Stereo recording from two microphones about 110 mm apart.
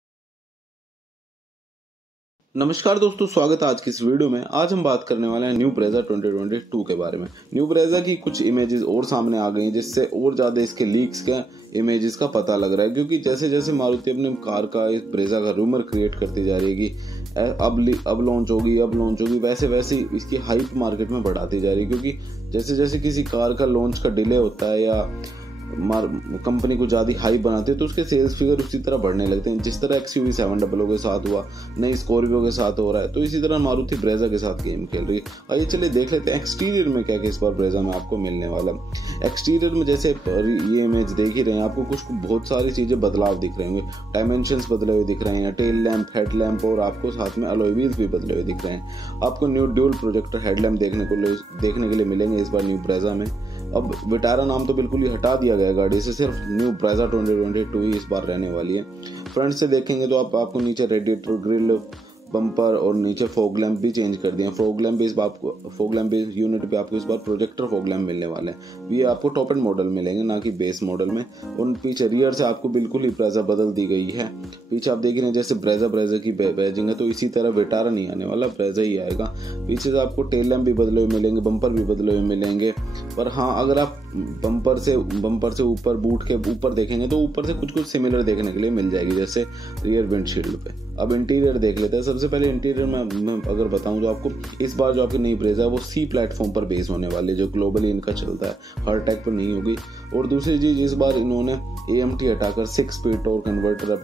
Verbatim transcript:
नमस्कार दोस्तों, स्वागत है आज की इस वीडियो में। आज हम बात करने वाले हैं new Brezza twenty twenty two के बारे में। न्यू ब्रेजा की कुछ इमेजेस और सामने आ गई हैं, जिससे और ज्यादा इसके लीक्स का इमेजेस का पता लग रहा है, क्योंकि जैसे जैसे मारुति अपने कार का इस ब्रेजा का रूमर क्रिएट करती जा रही है कि अब अब लॉन्च होगी अब लॉन्च होगी वैसे वैसे इसकी हाइप मार्केट में बढ़ाती जा रही है। क्योंकि जैसे जैसे किसी कार का लॉन्च का डिले होता है या कंपनी को ज्यादा हाइप बनाती है तो उसके सेल्स फिगर उसी तरह बढ़ने लगते हैं। जिस तरह x you V seven double O के साथ हुआ, नई स्कॉर्पियो के साथ हो रहा है, तो इसी तरह मारुति ब्रेजा के साथ गेम खेल रही है। आइए चलिए देख लेते हैं एक्सटीरियर में क्या क्या इस बार ब्रेजा में आपको मिलने वाला है। एक्सटीरियर में जैसे ये इमेज देख ही रहे हैं, आपको कुछ बहुत सारी चीजें बदलाव दिख रहे होंगे। डायमेंशंस बदले हुए दिख रहे हैं, टेल लैंप, हेड लैंप और आपको साथ में अलॉय व्हील्स भी बदले हुए दिख रहे हैं। आपको न्यू ड्यूल प्रोजेक्टर हेडलैम्प देखने को देखने के लिए मिलेंगे इस बार न्यू ब्रेजा में। अब विटारा नाम तो बिल्कुल ही हटा दिया गया गाड़ी से, सिर्फ new Brezza twenty twenty two ही इस बार रहने वाली है। फ्रंट से देखेंगे तो आप आपको नीचे रेडिएटर ग्रिल, बम्पर और नीचे फॉग लैंप भी चेंज कर दिए। फॉग लैंप भी इस बार आपको फॉग लैंप यूनिट पे आपको इस बार प्रोजेक्टर फॉग लैंप मिलने वाले हैं। ये आपको टॉप एंड मॉडल मिलेंगे, ना कि बेस मॉडल में। उन पीछे रियर से आपको बिल्कुल ही ब्रेजा बदल दी गई है। पीछे आप देख रहे हैं जैसे ब्रेजा ब्रेजा की बैजिंग है, तो इसी तरह विटारा नहीं आने वाला, ब्रेजा ही आएगा। पीछे से आपको टेल लैंप भी बदले हुए मिलेंगे, बम्पर भी बदले हुए मिलेंगे। पर हाँ, अगर आप बम्पर से बम्पर से ऊपर बूट के ऊपर देखेंगे तो ऊपर से कुछ कुछ सिमिलर देखने के लिए मिल जाएगी, जैसे रियर विंडशील्ड पे। अब इंटीरियर देख लेते हैं। सबसे पहले इंटीरियर में मैं अगर बताऊं तो आपको इस बार जो आपकी नई ब्रेजा है वो सी प्लेटफॉर्म पर बेस होने वाली है, जो ग्लोबली इनका चलता है, हर टैग पर नहीं होगी। और दूसरी चीज, इस बार इन्होंने ए एम टी हटाकर सिक्स स्पीड टॉर्क कन्वर्टर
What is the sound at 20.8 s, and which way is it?
Speech, 30° right (ahead or behind).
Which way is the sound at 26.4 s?
35° right (ahead or behind).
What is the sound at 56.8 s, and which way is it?
Speech, 35° right (ahead or behind).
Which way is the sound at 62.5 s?
35° right (ahead or behind).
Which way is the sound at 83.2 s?
35° right (ahead or behind).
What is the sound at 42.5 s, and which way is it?
Speech, 35° right (ahead or behind).